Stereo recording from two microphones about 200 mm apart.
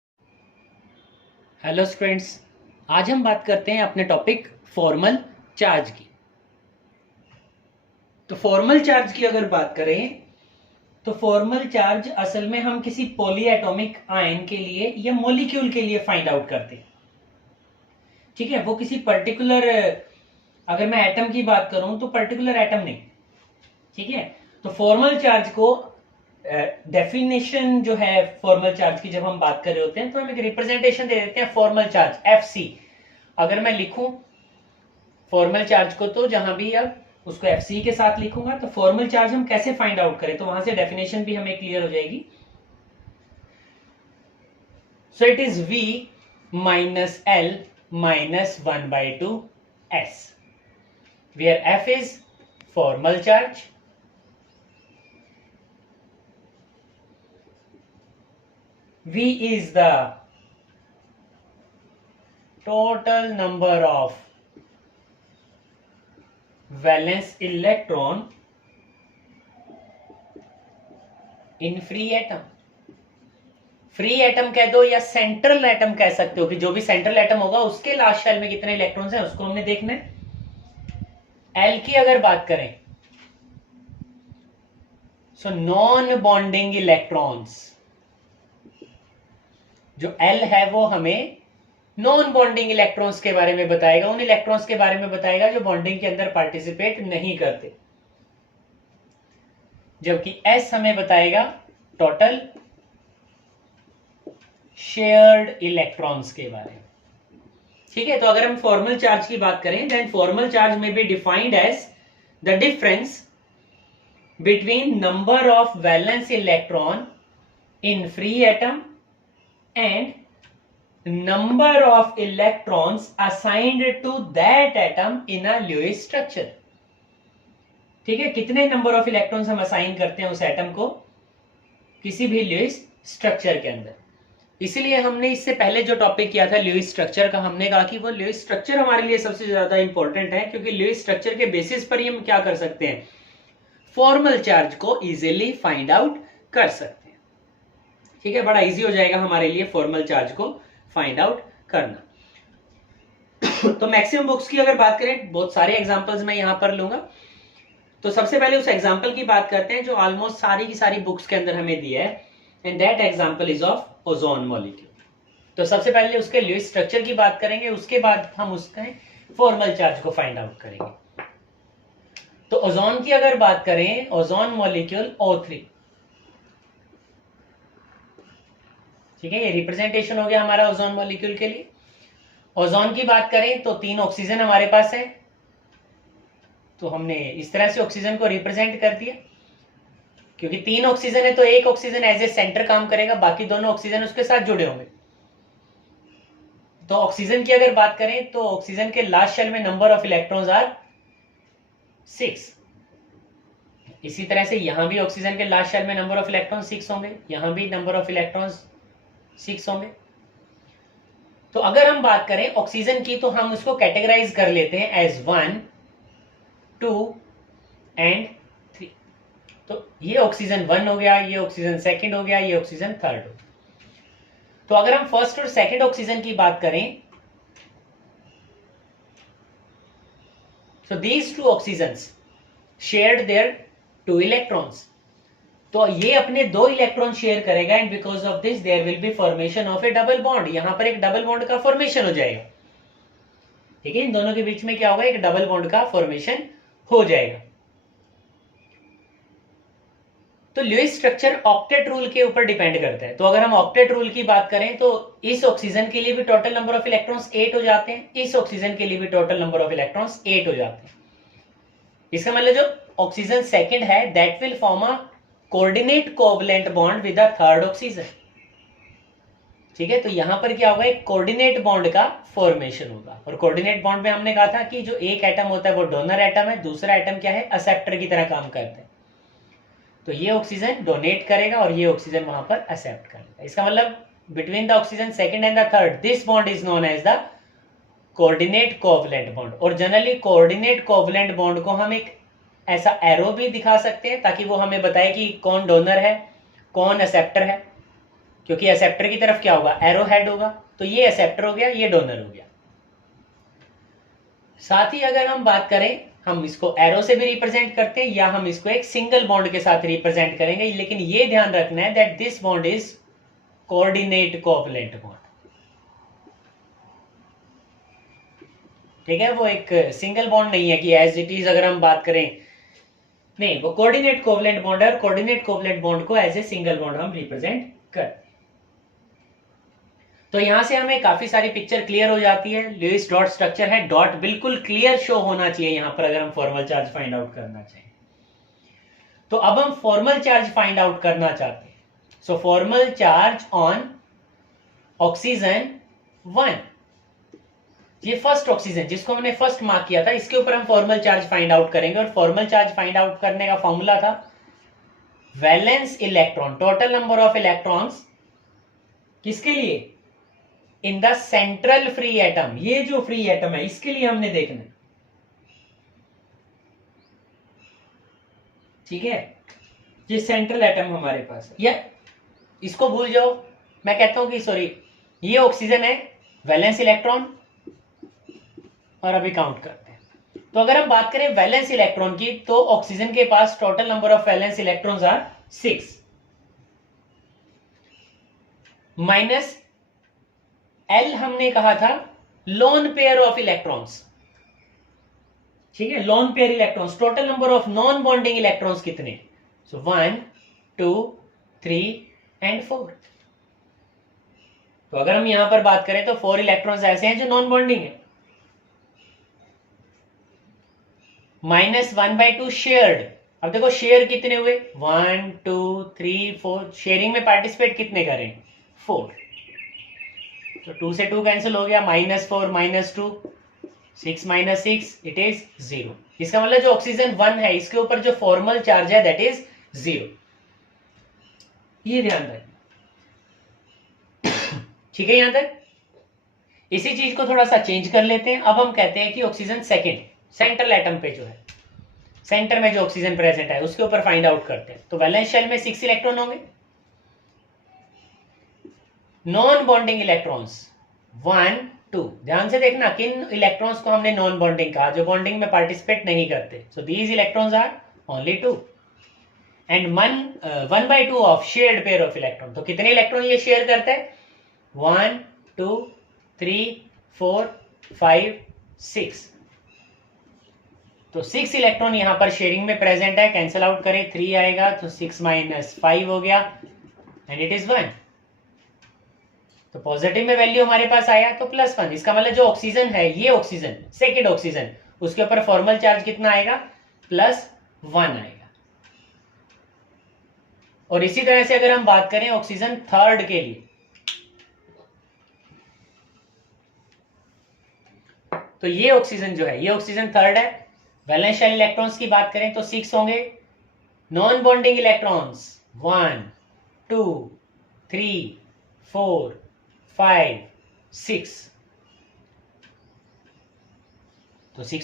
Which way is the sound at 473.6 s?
35° left (ahead or behind).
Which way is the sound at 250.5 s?
40° left (ahead or behind).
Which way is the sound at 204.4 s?
45° left (ahead or behind).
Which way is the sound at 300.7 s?
45° left (ahead or behind).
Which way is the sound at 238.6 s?
45° left (ahead or behind).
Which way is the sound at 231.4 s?
45° left (ahead or behind).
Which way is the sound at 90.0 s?
35° left (ahead or behind).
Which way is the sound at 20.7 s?
35° left (ahead or behind).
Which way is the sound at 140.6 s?
50° left (ahead or behind).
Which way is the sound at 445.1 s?
35° left (ahead or behind).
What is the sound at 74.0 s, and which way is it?
A woman's voice, 45° left (ahead or behind).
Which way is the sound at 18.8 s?
35° left (ahead or behind).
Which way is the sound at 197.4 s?
45° left (ahead or behind).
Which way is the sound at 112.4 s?
55° left (ahead or behind).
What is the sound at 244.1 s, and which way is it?
Speech, 45° left (ahead or behind).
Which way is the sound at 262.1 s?
45° left (ahead or behind).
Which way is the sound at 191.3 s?
40° left (ahead or behind).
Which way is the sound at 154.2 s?
50° left (ahead or behind).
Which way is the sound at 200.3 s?
40° left (ahead or behind).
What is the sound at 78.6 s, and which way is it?
A woman's voice, 50° left (ahead or behind).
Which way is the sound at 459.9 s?
35° left (ahead or behind).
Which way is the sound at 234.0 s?
45° left (ahead or behind).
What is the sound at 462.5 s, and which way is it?
Speech, 45° left (ahead or behind).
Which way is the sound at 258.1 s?
45° left (ahead or behind).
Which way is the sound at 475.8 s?
35° left (ahead or behind).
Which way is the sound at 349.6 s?
50° left (ahead or behind).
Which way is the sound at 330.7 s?
40° left (ahead or behind).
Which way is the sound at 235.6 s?
45° left (ahead or behind).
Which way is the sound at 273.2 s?
35° left (ahead or behind).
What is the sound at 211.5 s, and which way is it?
Speech, 45° left (ahead or behind).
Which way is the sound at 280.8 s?
40° left (ahead or behind).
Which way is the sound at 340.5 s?
35° left (ahead or behind).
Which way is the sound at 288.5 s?
40° left (ahead or behind).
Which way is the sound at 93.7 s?
45° left (ahead or behind).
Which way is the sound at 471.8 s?
35° left (ahead or behind).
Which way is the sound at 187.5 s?
40° left (ahead or behind).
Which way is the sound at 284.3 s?
40° left (ahead or behind).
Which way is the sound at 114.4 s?
50° left (ahead or behind).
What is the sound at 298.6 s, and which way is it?
Speech, 40° left (ahead or behind).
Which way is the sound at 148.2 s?
55° left (ahead or behind).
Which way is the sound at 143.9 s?
55° left (ahead or behind).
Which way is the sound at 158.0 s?
50° left (ahead or behind).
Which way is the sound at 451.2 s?
55° left (ahead or behind).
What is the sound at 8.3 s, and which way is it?
Speech, 55° left (ahead or behind).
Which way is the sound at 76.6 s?
50° left (ahead or behind).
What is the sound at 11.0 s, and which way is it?
Speech, 40° left (ahead or behind).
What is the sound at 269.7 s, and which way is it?
Speech, 40° left (ahead or behind).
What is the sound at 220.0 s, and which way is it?
Speech, 45° left (ahead or behind).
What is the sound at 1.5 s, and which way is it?
Speech, 45° left (ahead or behind).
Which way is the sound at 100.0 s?
35° left (ahead or behind).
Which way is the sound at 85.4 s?
40° left (ahead or behind).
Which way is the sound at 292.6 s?
40° left (ahead or behind).